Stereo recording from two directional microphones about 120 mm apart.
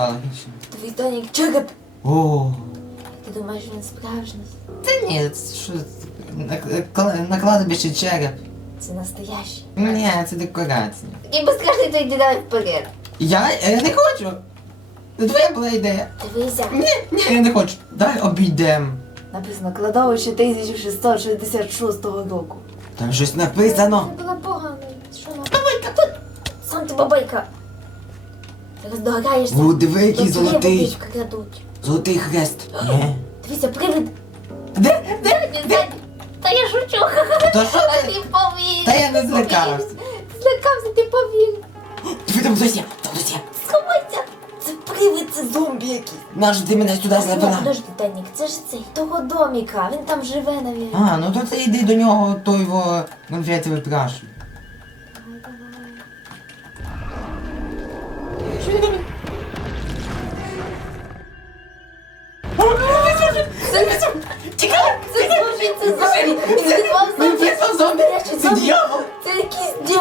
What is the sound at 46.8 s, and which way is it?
Speech, 45° left (ahead or behind).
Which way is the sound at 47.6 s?
40° right (ahead or behind).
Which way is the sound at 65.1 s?
35° right (ahead or behind).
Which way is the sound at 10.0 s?
40° left (ahead or behind).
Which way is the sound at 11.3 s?
35° right (ahead or behind).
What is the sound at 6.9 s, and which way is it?
Speech, 45° left (ahead or behind).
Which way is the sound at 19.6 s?
45° right (ahead or behind).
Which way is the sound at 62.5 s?
Centre (ahead or behind).